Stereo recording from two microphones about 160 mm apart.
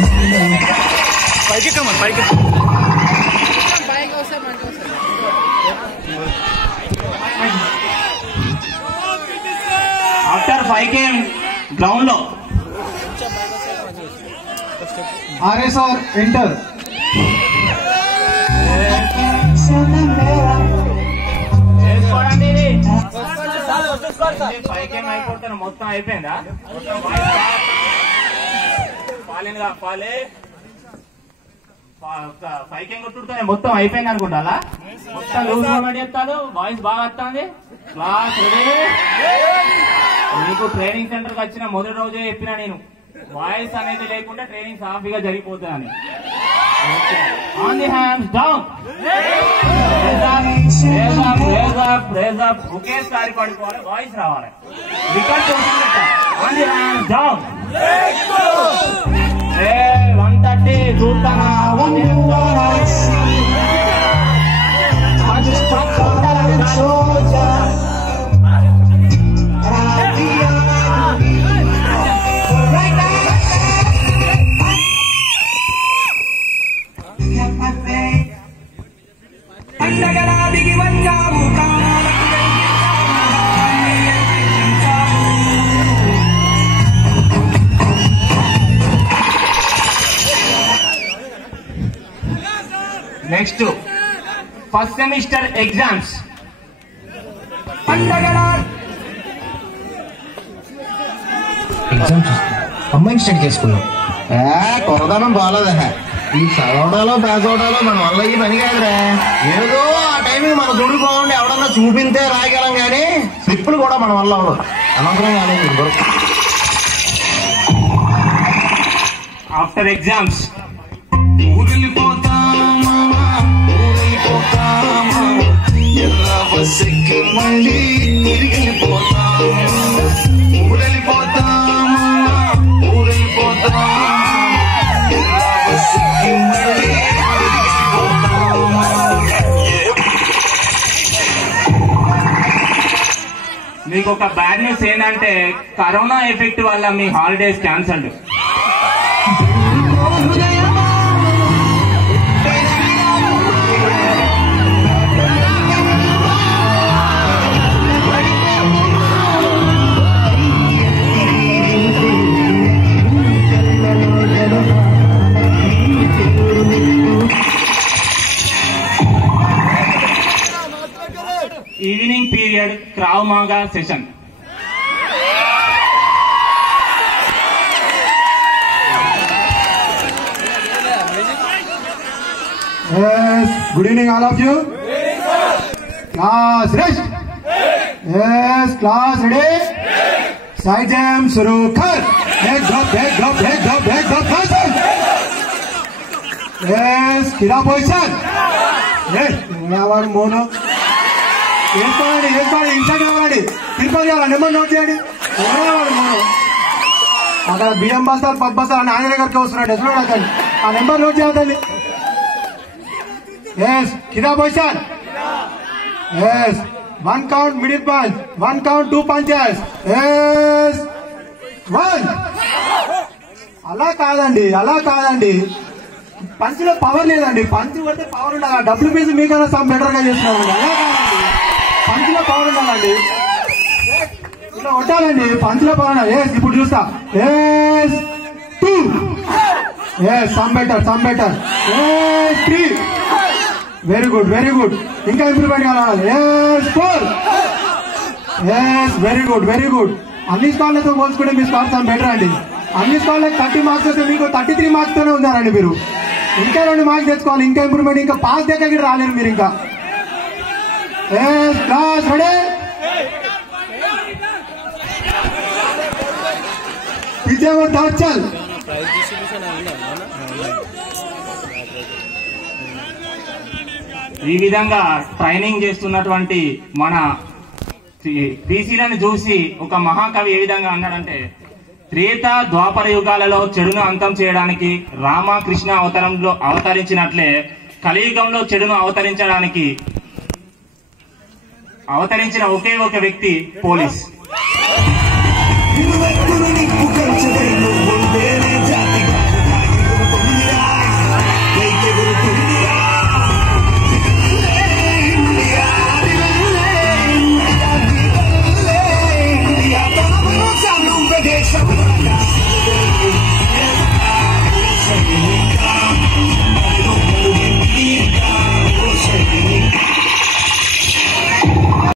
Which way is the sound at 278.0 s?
15° right (ahead or behind).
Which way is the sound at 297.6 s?
45° left (ahead or behind).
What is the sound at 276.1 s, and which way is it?
A man's voice, 5° right (ahead or behind).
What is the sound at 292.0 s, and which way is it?
A man's voice, 15° right (ahead or behind).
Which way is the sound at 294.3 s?
35° left (ahead or behind).